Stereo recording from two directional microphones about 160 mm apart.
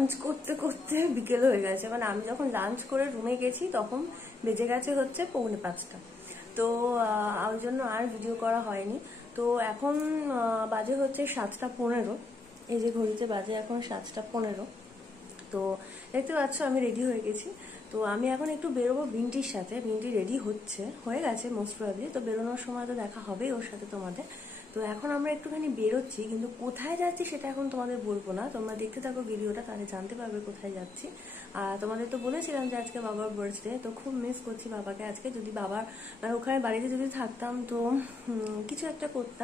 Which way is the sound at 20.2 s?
15° right (ahead or behind).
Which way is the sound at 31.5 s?
10° right (ahead or behind).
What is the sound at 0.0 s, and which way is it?
A woman's voice, 15° right (ahead or behind).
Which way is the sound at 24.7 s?
15° right (ahead or behind).